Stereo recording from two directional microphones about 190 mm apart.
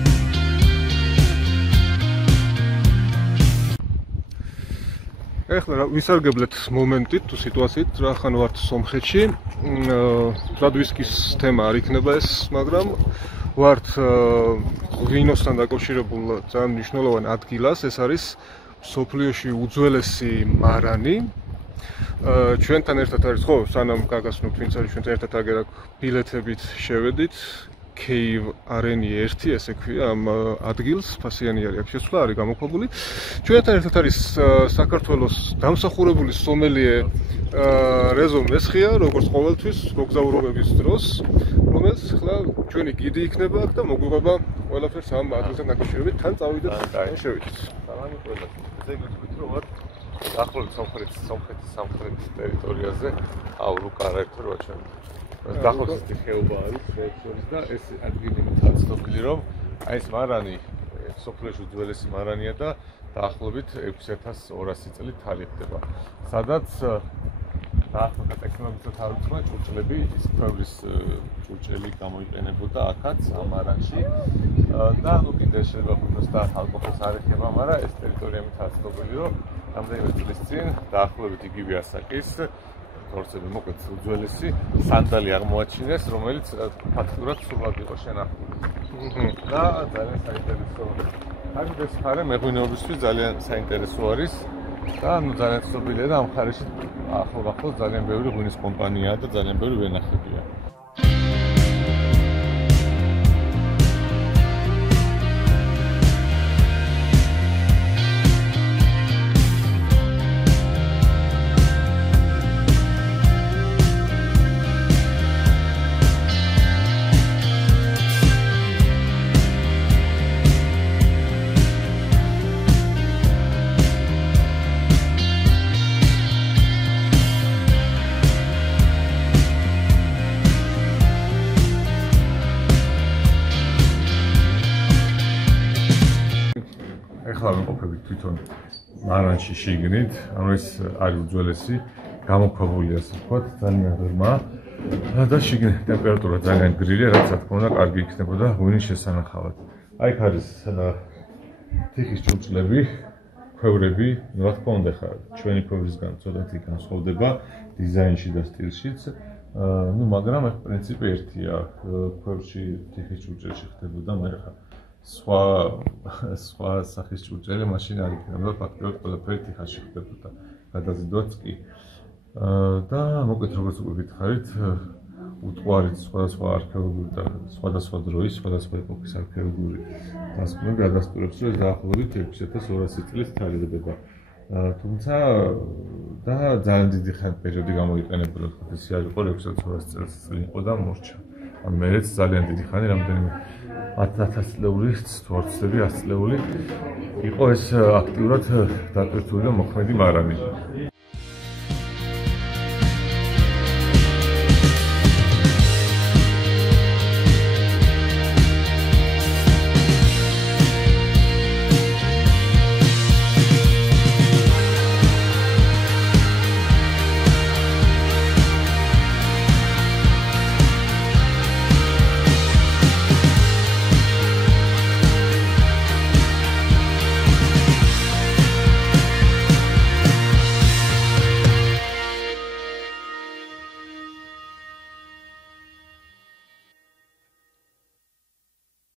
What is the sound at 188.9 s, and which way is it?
Speech, 10° left (ahead or behind).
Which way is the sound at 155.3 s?
45° left (ahead or behind).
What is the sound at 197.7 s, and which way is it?
Speech, 5° left (ahead or behind).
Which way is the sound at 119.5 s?
Centre (ahead or behind).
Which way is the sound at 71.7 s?
20° right (ahead or behind).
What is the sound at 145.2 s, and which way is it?
Speech, 10° left (ahead or behind).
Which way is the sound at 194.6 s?
5° left (ahead or behind).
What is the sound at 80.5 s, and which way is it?
Speech, 15° right (ahead or behind).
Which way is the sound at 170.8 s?
15° left (ahead or behind).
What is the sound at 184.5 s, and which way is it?
Speech, 55° left (ahead or behind).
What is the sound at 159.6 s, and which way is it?
Speech, 20° left (ahead or behind).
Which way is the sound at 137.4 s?
15° left (ahead or behind).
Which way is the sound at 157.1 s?
55° left (ahead or behind).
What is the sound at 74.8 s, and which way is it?
Speech, 20° right (ahead or behind).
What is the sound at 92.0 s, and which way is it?
Speech, 20° right (ahead or behind).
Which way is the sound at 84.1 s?
10° right (ahead or behind).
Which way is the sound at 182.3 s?
50° left (ahead or behind).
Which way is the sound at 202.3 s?
Centre (ahead or behind).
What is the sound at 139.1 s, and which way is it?
Speech, 10° left (ahead or behind).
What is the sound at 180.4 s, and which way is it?
Speech, 55° left (ahead or behind).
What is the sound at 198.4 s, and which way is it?
Speech, 20° left (ahead or behind).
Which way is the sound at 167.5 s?
20° left (ahead or behind).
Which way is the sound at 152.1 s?
25° left (ahead or behind).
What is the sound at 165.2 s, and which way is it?
Speech, 20° left (ahead or behind).